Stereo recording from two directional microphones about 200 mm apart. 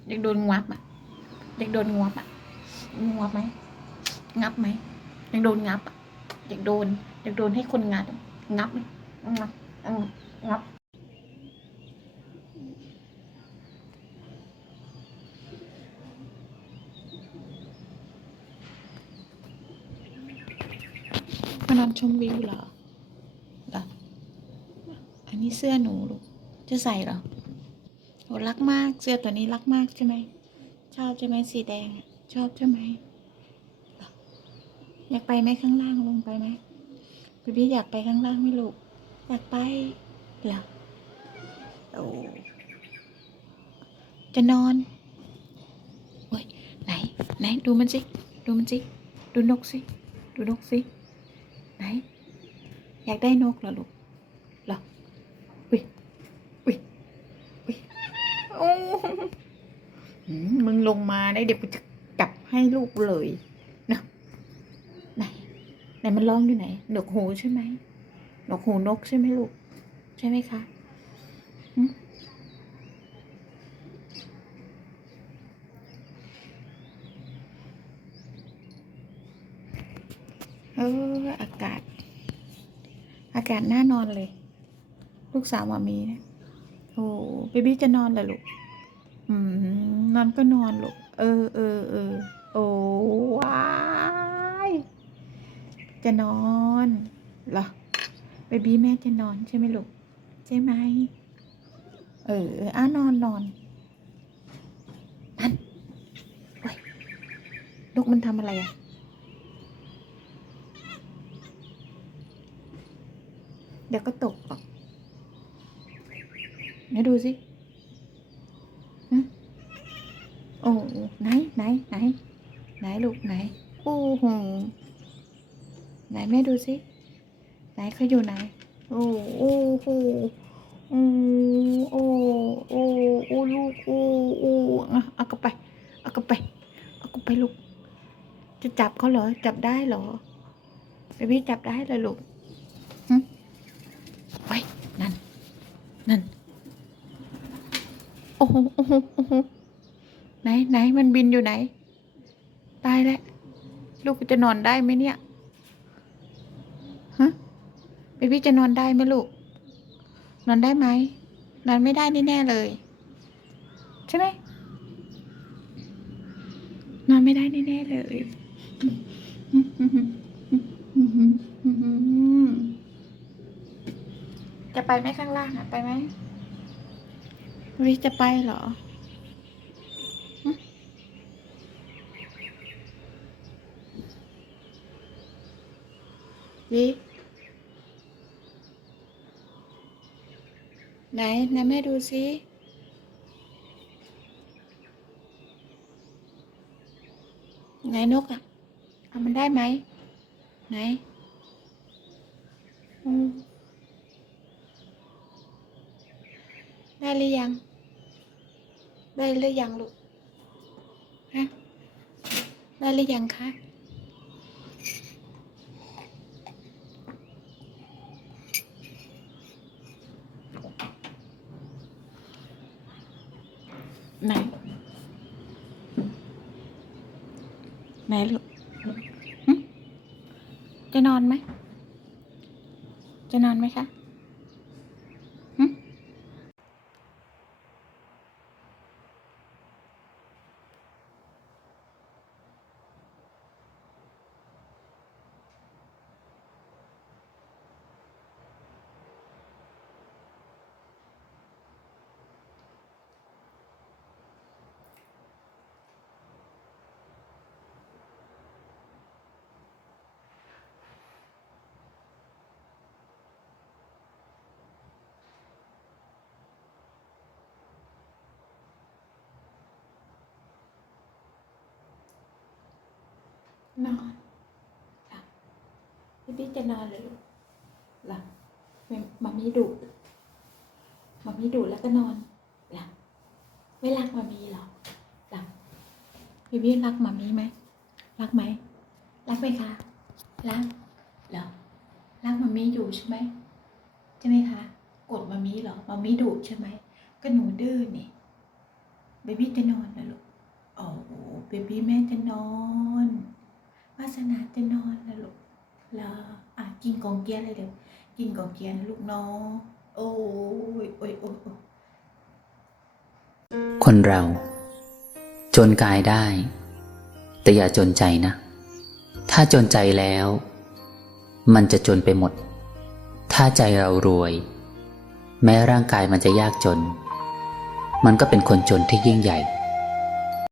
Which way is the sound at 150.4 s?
10° left (ahead or behind).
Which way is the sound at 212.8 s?
20° left (ahead or behind).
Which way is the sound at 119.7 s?
30° right (ahead or behind).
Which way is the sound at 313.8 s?
Centre (ahead or behind).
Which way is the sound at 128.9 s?
10° left (ahead or behind).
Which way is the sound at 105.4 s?
20° right (ahead or behind).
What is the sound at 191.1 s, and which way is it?
A woman's voice, 30° left (ahead or behind).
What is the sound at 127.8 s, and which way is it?
Speech, centre (ahead or behind).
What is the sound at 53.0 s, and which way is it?
A woman's voice, 20° right (ahead or behind).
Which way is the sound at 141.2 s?
10° left (ahead or behind).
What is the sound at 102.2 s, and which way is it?
Speech, 25° right (ahead or behind).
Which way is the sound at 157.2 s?
10° left (ahead or behind).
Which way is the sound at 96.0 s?
50° right (ahead or behind).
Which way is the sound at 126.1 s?
5° right (ahead or behind).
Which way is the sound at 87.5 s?
35° right (ahead or behind).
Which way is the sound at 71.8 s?
15° right (ahead or behind).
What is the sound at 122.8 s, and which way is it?
Speech, centre (ahead or behind).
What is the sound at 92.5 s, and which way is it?
Cat, 50° right (ahead or behind).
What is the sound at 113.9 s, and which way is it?
Speech, 15° right (ahead or behind).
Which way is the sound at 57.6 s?
25° right (ahead or behind).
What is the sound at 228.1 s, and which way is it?
Speech, 15° left (ahead or behind).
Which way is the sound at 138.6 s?
35° left (ahead or behind).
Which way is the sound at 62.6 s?
30° right (ahead or behind).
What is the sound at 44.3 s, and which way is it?
A woman's voice, 20° right (ahead or behind).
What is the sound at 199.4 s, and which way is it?
Speech, 5° left (ahead or behind).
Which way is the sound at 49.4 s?
5° right (ahead or behind).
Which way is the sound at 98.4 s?
50° right (ahead or behind).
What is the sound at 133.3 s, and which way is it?
A woman's voice, 40° left (ahead or behind).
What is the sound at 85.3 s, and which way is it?
A woman's voice, 10° right (ahead or behind).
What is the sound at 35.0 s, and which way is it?
Speech, 40° right (ahead or behind).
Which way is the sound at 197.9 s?
30° left (ahead or behind).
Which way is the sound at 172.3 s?
15° right (ahead or behind).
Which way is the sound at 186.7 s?
25° left (ahead or behind).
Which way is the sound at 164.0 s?
15° left (ahead or behind).